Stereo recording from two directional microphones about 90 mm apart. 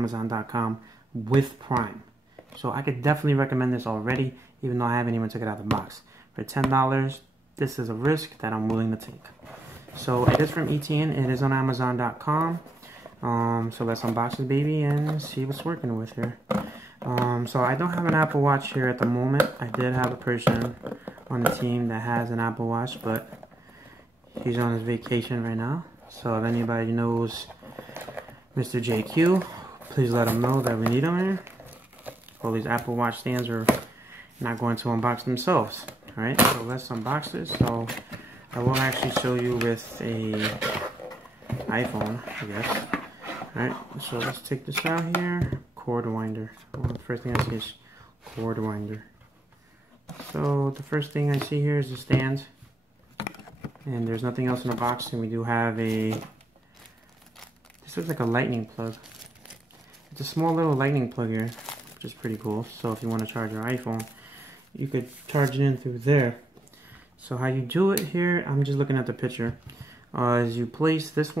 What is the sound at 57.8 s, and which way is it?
Speech, 30° right (ahead or behind).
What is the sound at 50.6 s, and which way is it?
Speech, 30° right (ahead or behind).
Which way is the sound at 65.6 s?
90° right.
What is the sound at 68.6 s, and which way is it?
Speech, 60° right (ahead or behind).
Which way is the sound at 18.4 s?
35° right (ahead or behind).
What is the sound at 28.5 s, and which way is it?
Speech, 40° right (ahead or behind).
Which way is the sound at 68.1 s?
40° right (ahead or behind).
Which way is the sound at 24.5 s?
40° right (ahead or behind).